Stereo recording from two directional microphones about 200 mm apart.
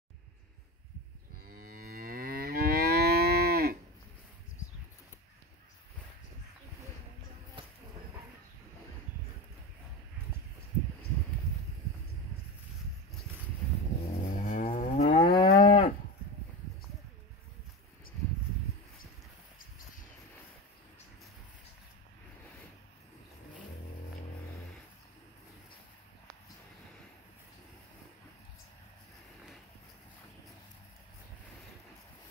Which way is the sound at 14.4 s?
40° left (ahead or behind).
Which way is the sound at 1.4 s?
45° right (ahead or behind).